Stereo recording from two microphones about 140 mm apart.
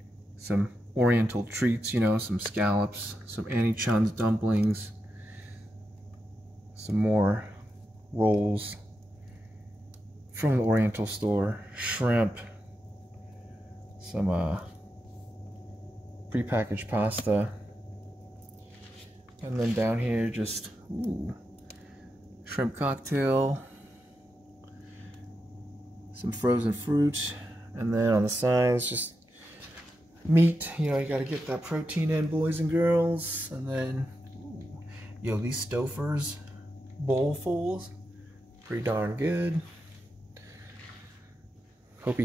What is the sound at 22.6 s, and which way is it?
Speech, 10° right (ahead or behind).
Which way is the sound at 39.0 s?
15° right (ahead or behind).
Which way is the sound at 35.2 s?
10° right (ahead or behind).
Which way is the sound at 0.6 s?
10° right (ahead or behind).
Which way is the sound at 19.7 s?
15° right (ahead or behind).